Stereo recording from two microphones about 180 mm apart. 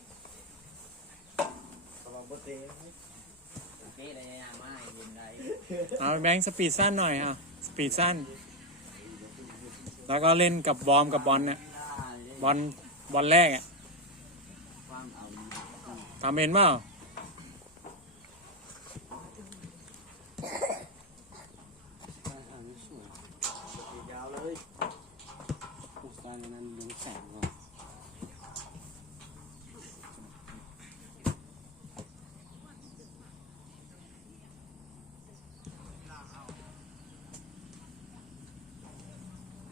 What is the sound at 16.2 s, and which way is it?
Speech, 35° right (ahead or behind).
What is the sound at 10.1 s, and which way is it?
Speech, 30° right (ahead or behind).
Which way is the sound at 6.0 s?
35° right (ahead or behind).